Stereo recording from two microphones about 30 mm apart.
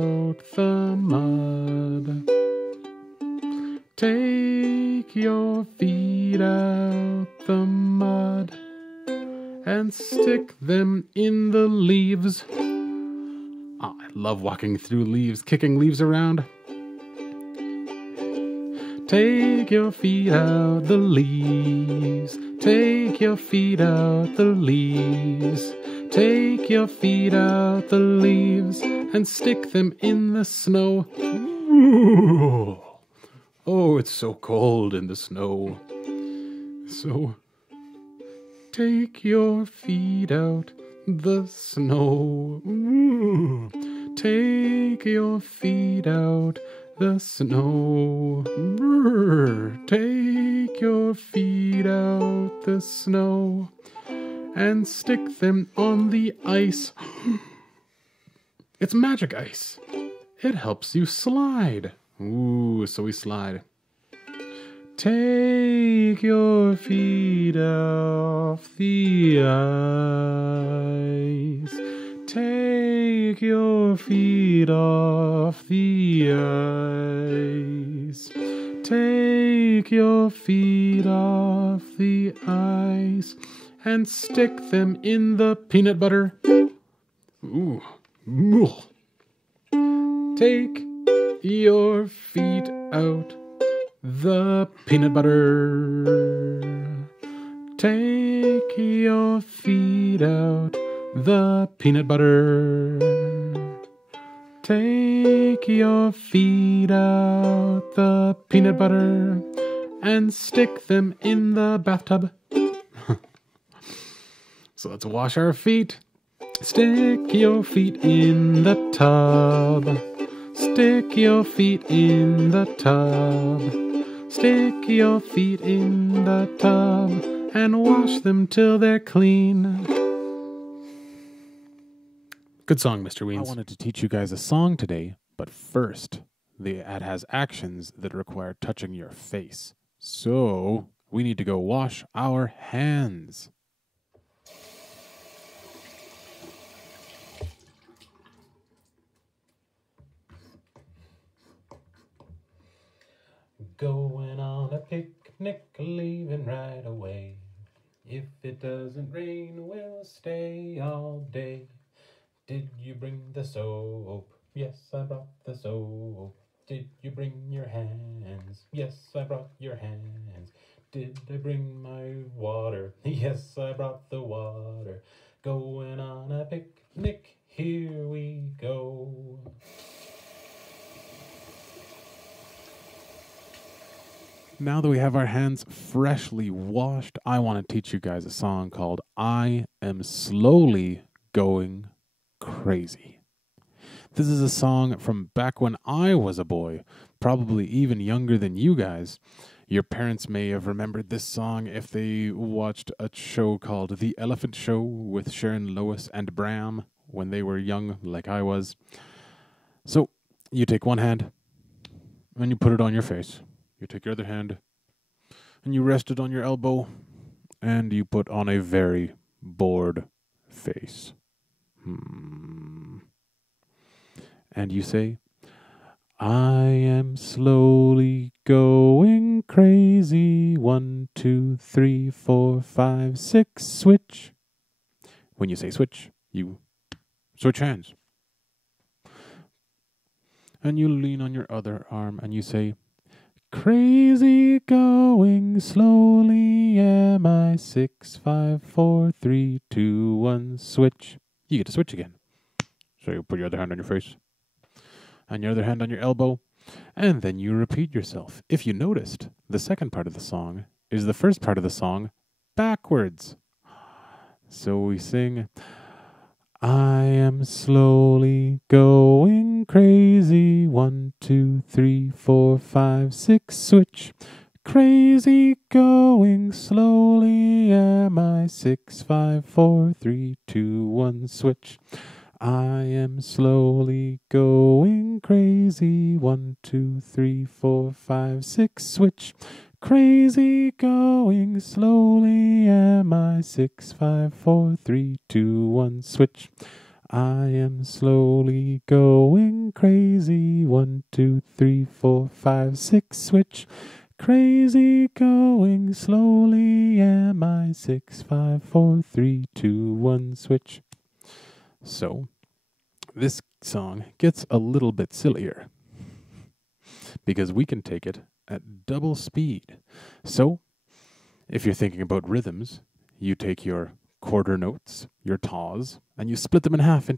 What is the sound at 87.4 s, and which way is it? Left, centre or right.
Speech, left.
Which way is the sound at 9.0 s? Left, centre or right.
Left.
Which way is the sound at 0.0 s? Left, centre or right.
Left.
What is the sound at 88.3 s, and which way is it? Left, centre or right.
Music, left.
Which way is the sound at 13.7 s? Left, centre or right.
Left.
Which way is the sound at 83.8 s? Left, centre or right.
Left.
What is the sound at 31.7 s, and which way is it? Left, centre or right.
Music, left.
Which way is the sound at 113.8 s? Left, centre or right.
Left.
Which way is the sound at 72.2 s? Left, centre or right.
Left.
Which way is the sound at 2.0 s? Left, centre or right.
Centre.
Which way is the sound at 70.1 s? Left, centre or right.
Left.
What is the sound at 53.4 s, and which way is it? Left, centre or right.
Speech, left.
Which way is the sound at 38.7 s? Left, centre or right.
Left.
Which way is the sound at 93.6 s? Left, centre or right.
Left.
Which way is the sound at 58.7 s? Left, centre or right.
Left.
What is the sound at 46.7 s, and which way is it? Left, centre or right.
Music, left.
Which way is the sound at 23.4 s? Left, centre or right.
Left.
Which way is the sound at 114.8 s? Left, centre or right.
Left.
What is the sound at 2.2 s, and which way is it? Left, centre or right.
Music, left.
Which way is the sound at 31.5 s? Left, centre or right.
Centre.